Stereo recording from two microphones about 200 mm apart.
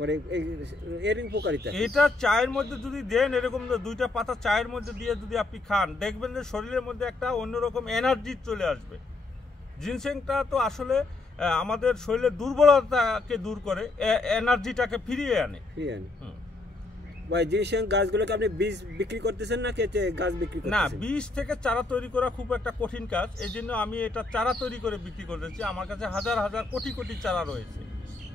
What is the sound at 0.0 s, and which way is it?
Speech, 60° right (ahead or behind).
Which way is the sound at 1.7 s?
Centre (ahead or behind).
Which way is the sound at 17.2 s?
60° right (ahead or behind).